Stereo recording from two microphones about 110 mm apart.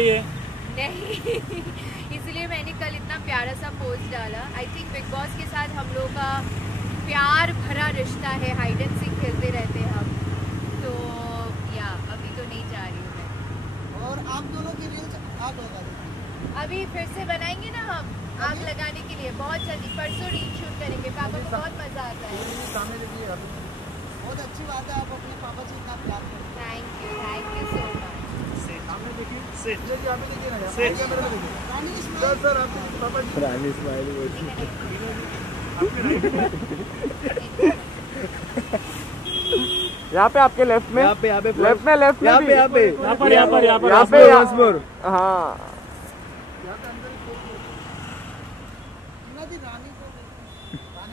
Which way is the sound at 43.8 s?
5° left (ahead or behind).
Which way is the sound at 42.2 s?
40° left (ahead or behind).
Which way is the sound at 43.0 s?
45° right (ahead or behind).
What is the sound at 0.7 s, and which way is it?
Speech, 5° left (ahead or behind).